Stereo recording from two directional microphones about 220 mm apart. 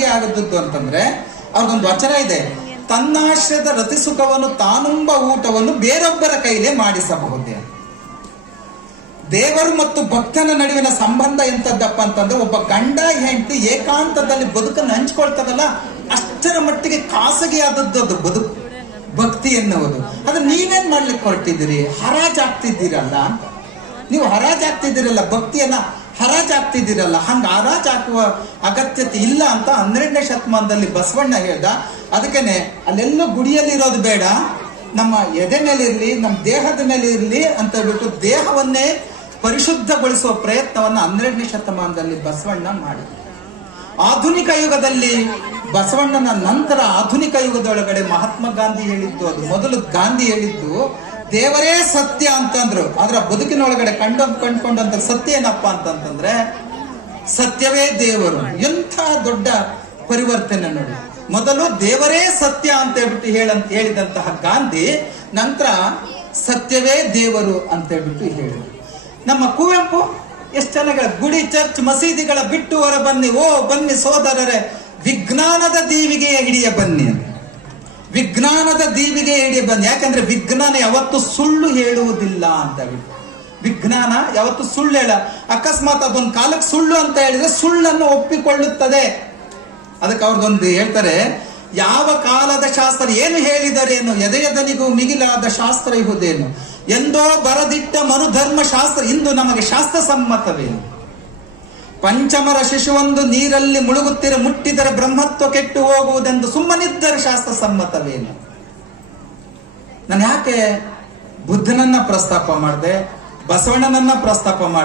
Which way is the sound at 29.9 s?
45° right (ahead or behind).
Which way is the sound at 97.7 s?
50° right (ahead or behind).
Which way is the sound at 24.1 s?
50° right (ahead or behind).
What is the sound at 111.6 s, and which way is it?
A man's voice, 45° right (ahead or behind).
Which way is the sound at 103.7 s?
50° right (ahead or behind).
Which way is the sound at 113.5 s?
45° right (ahead or behind).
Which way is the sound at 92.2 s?
50° right (ahead or behind).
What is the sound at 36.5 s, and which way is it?
A man's voice, 45° right (ahead or behind).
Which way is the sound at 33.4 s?
45° right (ahead or behind).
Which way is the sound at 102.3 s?
45° right (ahead or behind).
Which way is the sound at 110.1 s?
45° right (ahead or behind).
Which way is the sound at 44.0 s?
45° right (ahead or behind).